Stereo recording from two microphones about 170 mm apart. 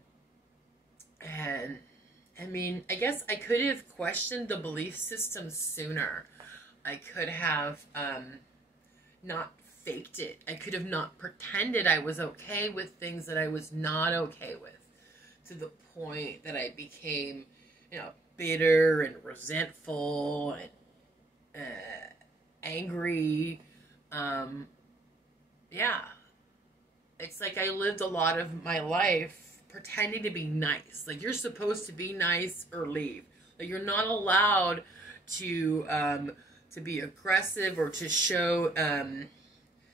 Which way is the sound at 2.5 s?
15° left (ahead or behind).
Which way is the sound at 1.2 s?
15° left (ahead or behind).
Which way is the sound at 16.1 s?
15° left (ahead or behind).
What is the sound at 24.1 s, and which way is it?
Speech, 15° left (ahead or behind).